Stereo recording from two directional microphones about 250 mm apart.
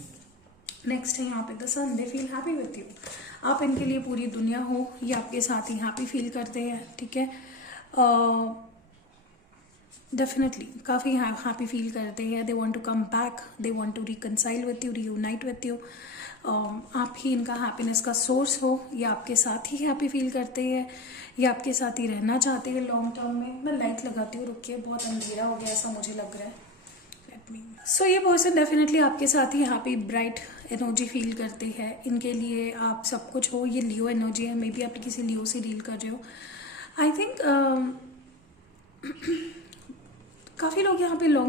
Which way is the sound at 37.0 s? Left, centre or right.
Left.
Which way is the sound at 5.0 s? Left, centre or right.
Left.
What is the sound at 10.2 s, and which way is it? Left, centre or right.
A woman's voice, left.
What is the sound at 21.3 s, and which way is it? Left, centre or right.
A woman's voice, left.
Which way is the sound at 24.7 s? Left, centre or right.
Left.